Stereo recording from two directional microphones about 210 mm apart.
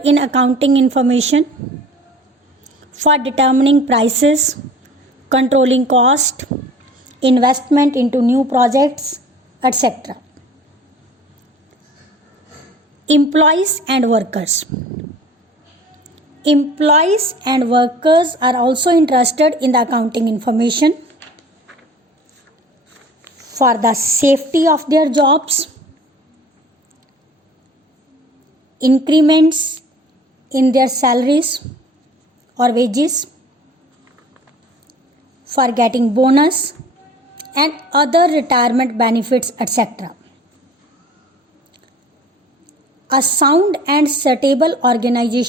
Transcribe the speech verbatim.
in accounting information for determining prices, controlling cost, investment into new projects, et cetera. Employees and workers. Employees and workers are also interested in the accounting information for the safety of their jobs, increments in their salaries or wages, for getting bonus and other retirement benefits, et cetera. A sound and suitable organization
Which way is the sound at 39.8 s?
40° right (ahead or behind).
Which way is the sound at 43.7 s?
50° right (ahead or behind).